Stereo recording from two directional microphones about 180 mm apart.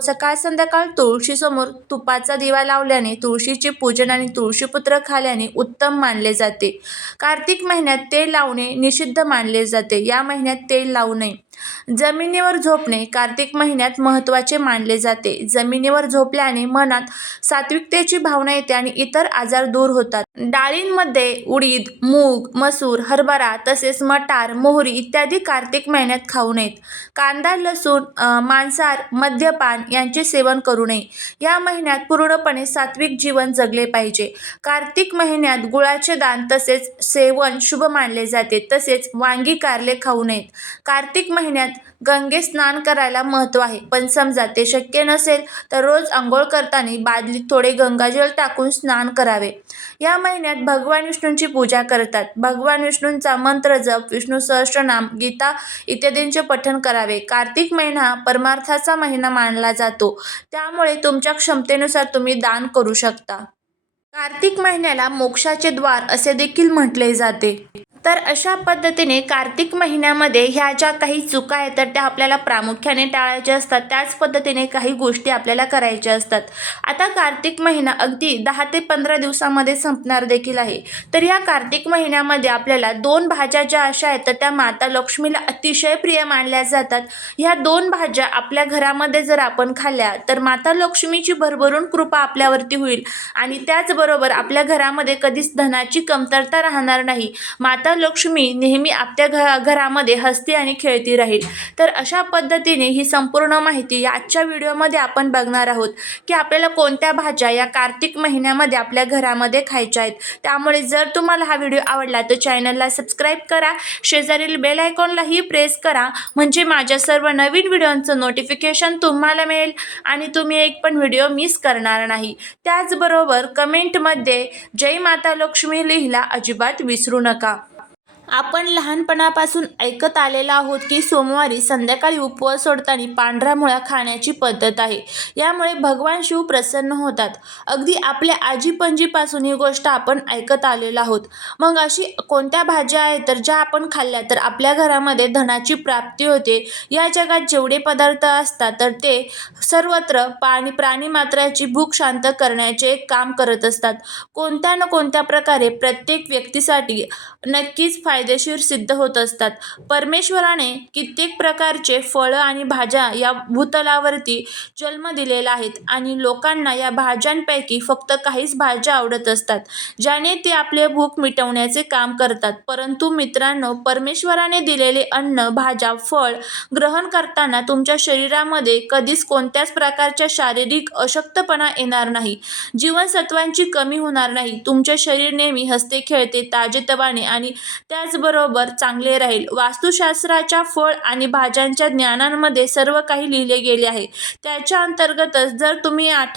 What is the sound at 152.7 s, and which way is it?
A woman's voice, 20° right (ahead or behind).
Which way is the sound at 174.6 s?
20° right (ahead or behind).